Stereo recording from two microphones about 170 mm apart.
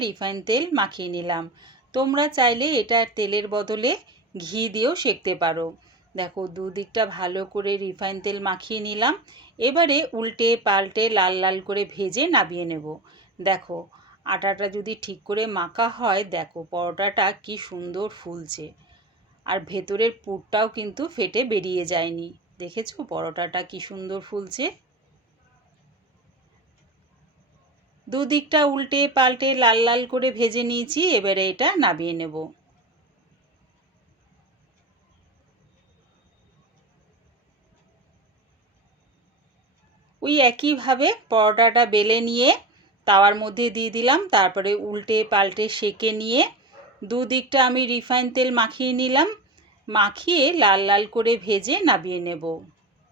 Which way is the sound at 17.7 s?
25° right (ahead or behind).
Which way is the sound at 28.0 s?
25° right (ahead or behind).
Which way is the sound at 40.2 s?
30° right (ahead or behind).